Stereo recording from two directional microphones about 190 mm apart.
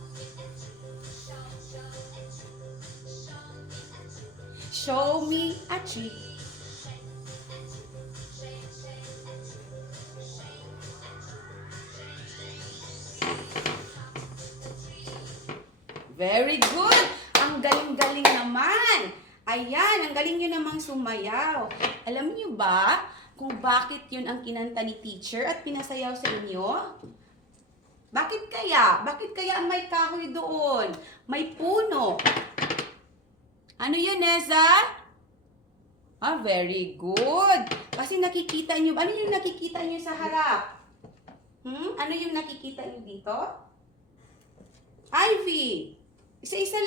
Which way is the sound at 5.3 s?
15° right (ahead or behind).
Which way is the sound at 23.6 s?
20° right (ahead or behind).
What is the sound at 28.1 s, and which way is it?
A woman's voice, 15° right (ahead or behind).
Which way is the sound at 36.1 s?
25° right (ahead or behind).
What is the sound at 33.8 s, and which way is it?
A woman's voice, 20° right (ahead or behind).